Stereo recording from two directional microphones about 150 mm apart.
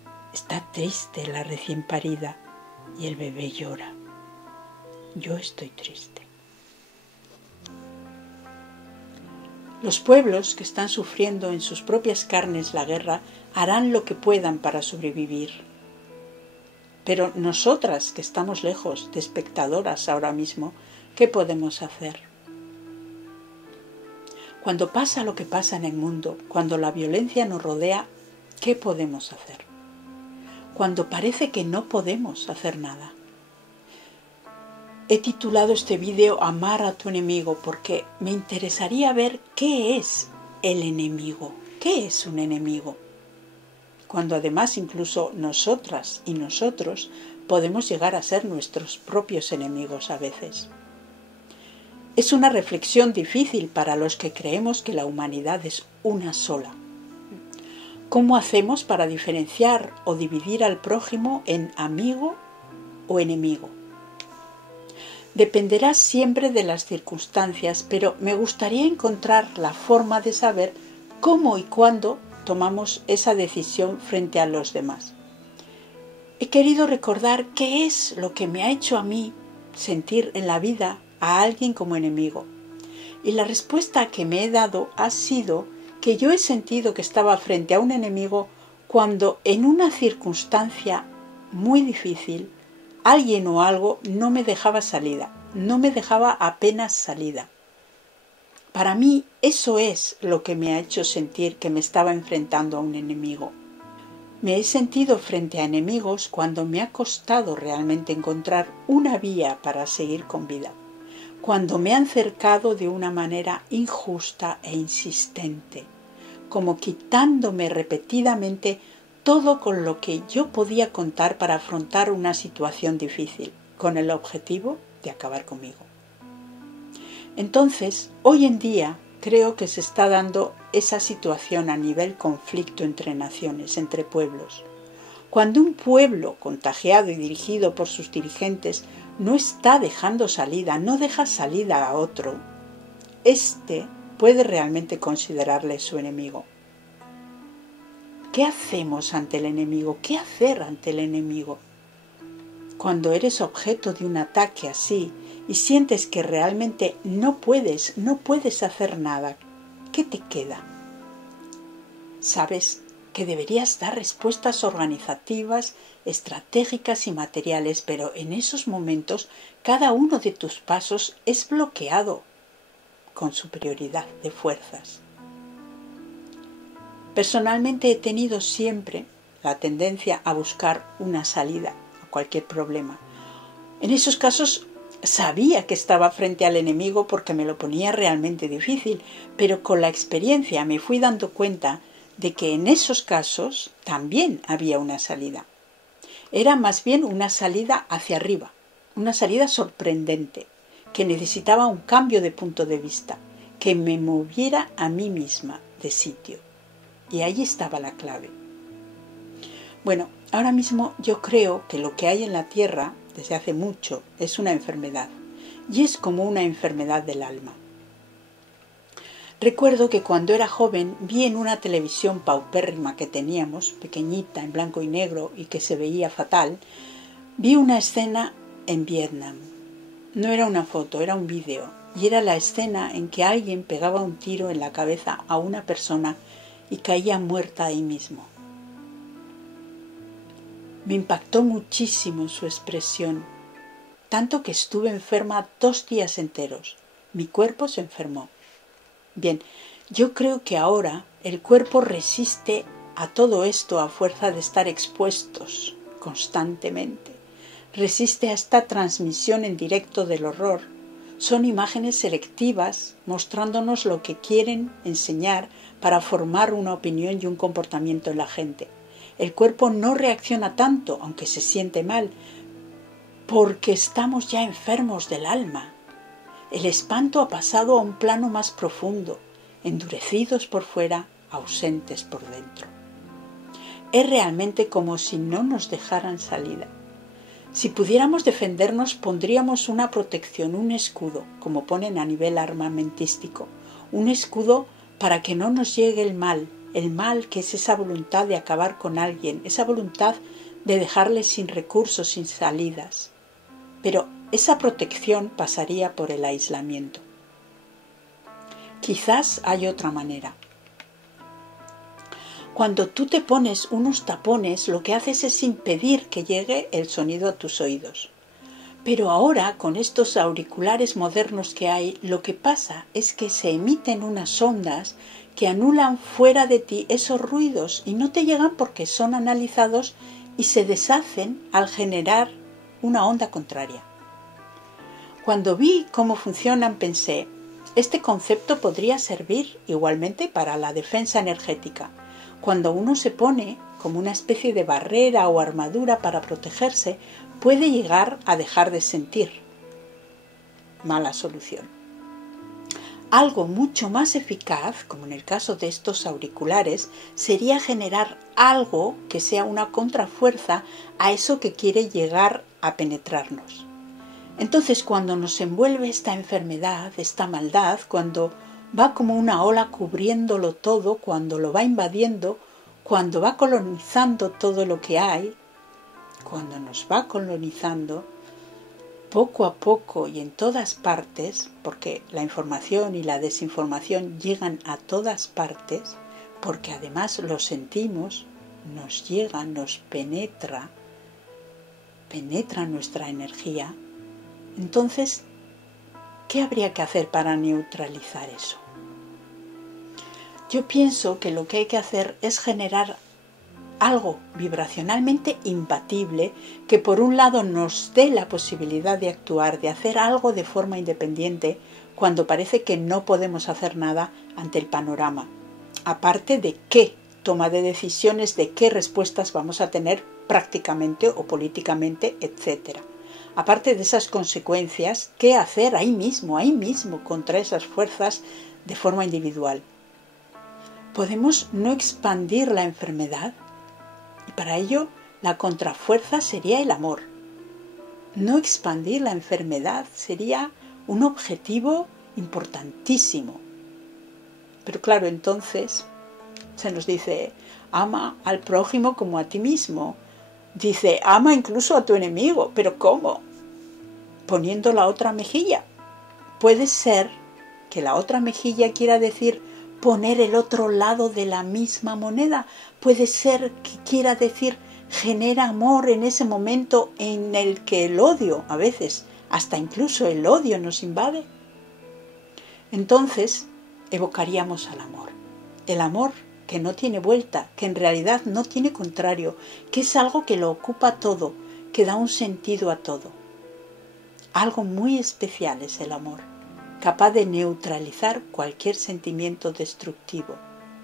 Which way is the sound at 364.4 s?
30° right (ahead or behind).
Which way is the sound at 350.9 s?
30° right (ahead or behind).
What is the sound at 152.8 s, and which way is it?
Speech, 35° right (ahead or behind).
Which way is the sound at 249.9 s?
30° right (ahead or behind).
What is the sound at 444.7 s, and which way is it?
Speech, 30° right (ahead or behind).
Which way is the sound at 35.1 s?
35° right (ahead or behind).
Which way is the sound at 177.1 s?
30° right (ahead or behind).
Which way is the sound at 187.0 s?
35° right (ahead or behind).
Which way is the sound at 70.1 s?
30° right (ahead or behind).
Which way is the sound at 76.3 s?
30° right (ahead or behind).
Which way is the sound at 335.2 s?
30° right (ahead or behind).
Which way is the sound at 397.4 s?
30° right (ahead or behind).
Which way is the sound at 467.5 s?
25° right (ahead or behind).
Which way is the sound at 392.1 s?
25° right (ahead or behind).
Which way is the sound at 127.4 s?
30° right (ahead or behind).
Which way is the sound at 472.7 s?
25° right (ahead or behind).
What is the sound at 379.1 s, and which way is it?
Speech, 30° right (ahead or behind).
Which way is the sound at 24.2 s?
35° right (ahead or behind).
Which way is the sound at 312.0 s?
35° right (ahead or behind).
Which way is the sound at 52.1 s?
30° right (ahead or behind).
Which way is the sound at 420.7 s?
30° right (ahead or behind).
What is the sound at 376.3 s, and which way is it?
Speech, 30° right (ahead or behind).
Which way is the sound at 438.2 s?
30° right (ahead or behind).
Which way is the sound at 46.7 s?
30° right (ahead or behind).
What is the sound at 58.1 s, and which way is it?
Speech, 35° right (ahead or behind).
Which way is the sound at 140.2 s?
35° right (ahead or behind).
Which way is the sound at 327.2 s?
30° right (ahead or behind).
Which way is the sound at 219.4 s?
35° right (ahead or behind).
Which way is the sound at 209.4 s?
35° right (ahead or behind).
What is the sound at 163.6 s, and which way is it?
Speech, 30° right (ahead or behind).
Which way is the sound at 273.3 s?
30° right (ahead or behind).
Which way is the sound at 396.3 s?
25° right (ahead or behind).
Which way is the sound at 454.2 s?
30° right (ahead or behind).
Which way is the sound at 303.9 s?
35° right (ahead or behind).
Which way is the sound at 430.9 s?
30° right (ahead or behind).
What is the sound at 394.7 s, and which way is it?
Speech, 25° right (ahead or behind).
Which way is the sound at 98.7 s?
30° right (ahead or behind).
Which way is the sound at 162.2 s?
30° right (ahead or behind).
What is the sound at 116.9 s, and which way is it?
Speech, 30° right (ahead or behind).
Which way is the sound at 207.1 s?
30° right (ahead or behind).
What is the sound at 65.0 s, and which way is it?
Speech, 35° right (ahead or behind).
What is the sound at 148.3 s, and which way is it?
Speech, 30° right (ahead or behind).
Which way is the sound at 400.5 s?
30° right (ahead or behind).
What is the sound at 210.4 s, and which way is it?
A woman's voice, 30° right (ahead or behind).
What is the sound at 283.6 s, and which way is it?
Speech, 35° right (ahead or behind).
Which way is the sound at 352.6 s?
30° right (ahead or behind).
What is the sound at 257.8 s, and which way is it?
Speech, 30° right (ahead or behind).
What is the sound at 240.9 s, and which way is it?
Speech, 35° right (ahead or behind).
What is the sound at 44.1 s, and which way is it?
Speech, 30° right (ahead or behind).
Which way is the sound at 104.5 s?
30° right (ahead or behind).